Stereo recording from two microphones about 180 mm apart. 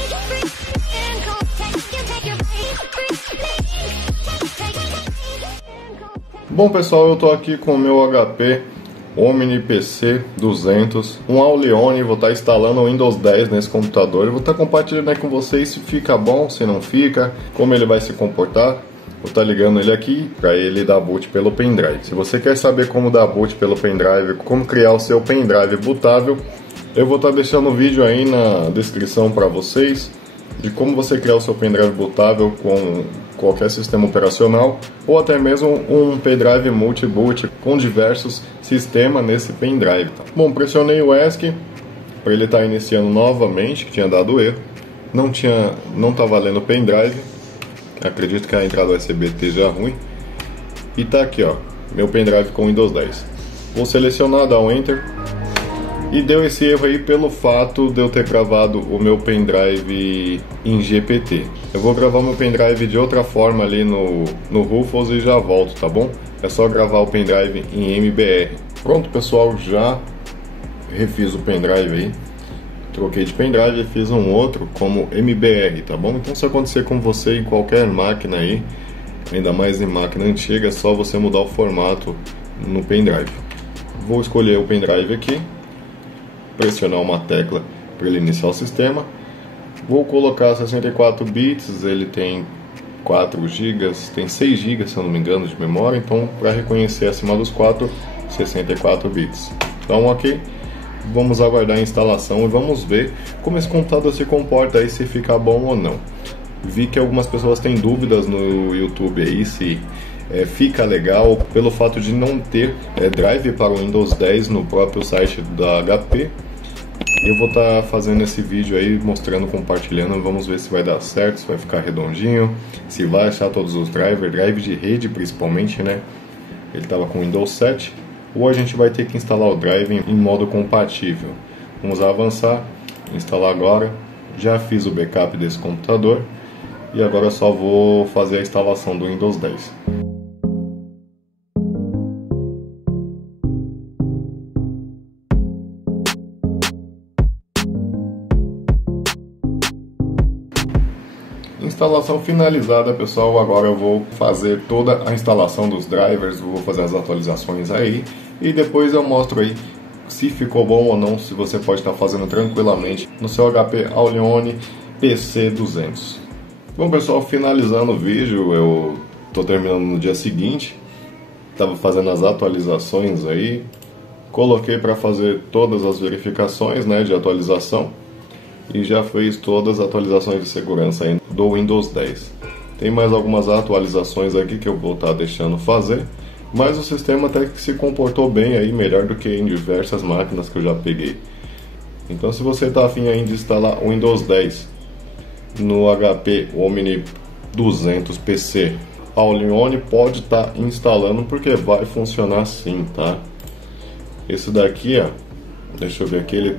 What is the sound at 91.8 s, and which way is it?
Speech, 40° left (ahead or behind).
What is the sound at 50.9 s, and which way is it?
Speech, 50° left (ahead or behind).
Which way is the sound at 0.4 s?
Centre (ahead or behind).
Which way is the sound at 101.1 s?
50° left (ahead or behind).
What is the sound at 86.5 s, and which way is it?
Speech, 40° left (ahead or behind).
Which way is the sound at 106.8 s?
45° left (ahead or behind).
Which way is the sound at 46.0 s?
45° left (ahead or behind).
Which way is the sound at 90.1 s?
40° left (ahead or behind).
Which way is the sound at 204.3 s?
35° left (ahead or behind).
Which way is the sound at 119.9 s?
55° left (ahead or behind).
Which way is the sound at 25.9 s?
30° left (ahead or behind).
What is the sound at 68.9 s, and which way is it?
Speech, 30° left (ahead or behind).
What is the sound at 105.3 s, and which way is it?
Speech, 35° left (ahead or behind).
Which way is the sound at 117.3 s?
45° left (ahead or behind).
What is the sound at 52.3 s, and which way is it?
Speech, 40° left (ahead or behind).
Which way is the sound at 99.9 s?
40° left (ahead or behind).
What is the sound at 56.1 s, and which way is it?
Speech, 25° left (ahead or behind).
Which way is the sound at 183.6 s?
35° left (ahead or behind).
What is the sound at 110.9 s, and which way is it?
Speech, 55° left (ahead or behind).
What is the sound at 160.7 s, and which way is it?
Speech, 35° left (ahead or behind).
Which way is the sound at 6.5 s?
30° left (ahead or behind).